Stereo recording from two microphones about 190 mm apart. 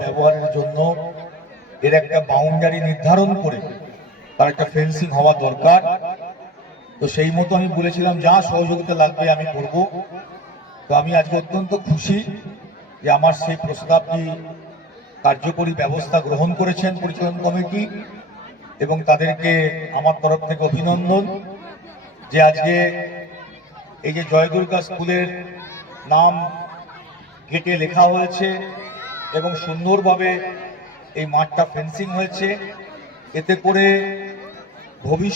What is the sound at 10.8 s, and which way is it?
A man's voice, 45° left (ahead or behind).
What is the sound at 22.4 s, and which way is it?
A man's voice, 45° left (ahead or behind).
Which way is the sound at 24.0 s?
45° left (ahead or behind).